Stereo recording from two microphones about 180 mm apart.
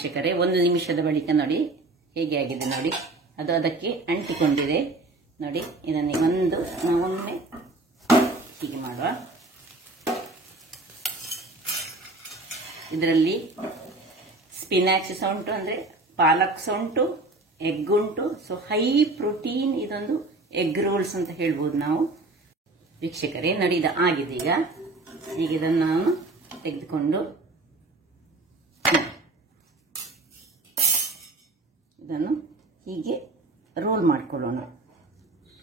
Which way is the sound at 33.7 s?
55° right (ahead or behind).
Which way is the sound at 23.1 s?
70° right (ahead or behind).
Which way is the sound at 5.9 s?
65° right (ahead or behind).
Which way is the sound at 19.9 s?
65° right (ahead or behind).